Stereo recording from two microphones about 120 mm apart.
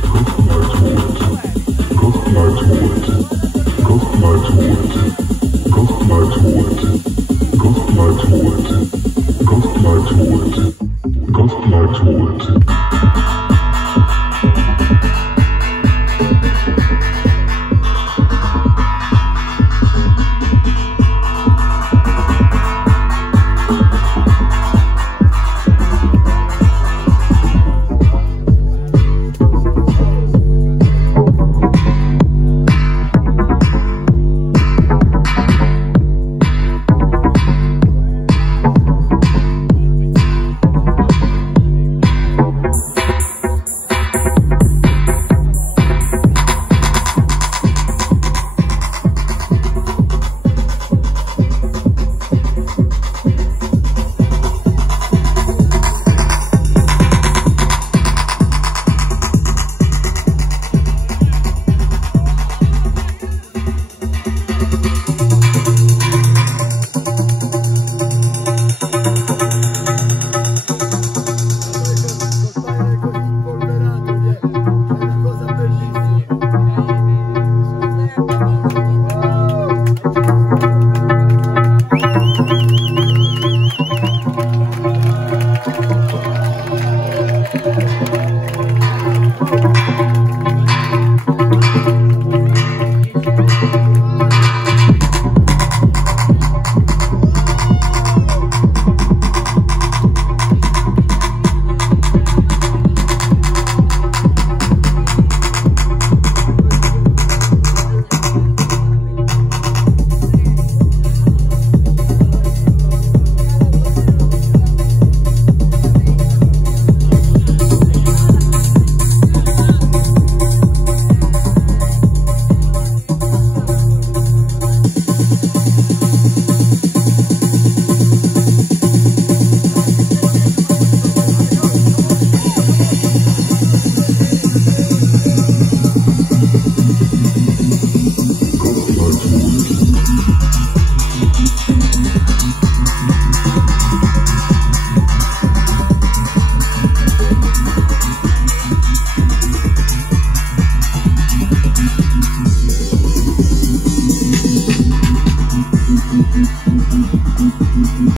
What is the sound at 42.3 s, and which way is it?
Music, centre (ahead or behind).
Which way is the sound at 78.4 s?
10° left (ahead or behind).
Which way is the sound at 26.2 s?
Centre (ahead or behind).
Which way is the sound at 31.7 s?
10° right (ahead or behind).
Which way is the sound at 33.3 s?
15° left (ahead or behind).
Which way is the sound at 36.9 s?
10° left (ahead or behind).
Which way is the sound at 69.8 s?
10° right (ahead or behind).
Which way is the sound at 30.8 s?
30° right (ahead or behind).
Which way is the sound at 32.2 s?
5° left (ahead or behind).